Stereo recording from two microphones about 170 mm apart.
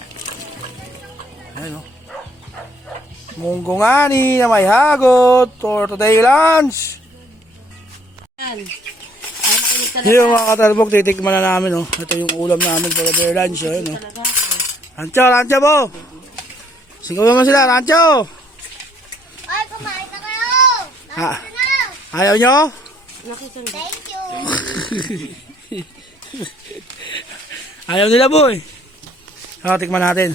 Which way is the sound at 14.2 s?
30° left (ahead or behind).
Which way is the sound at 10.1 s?
15° left (ahead or behind).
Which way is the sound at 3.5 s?
10° left (ahead or behind).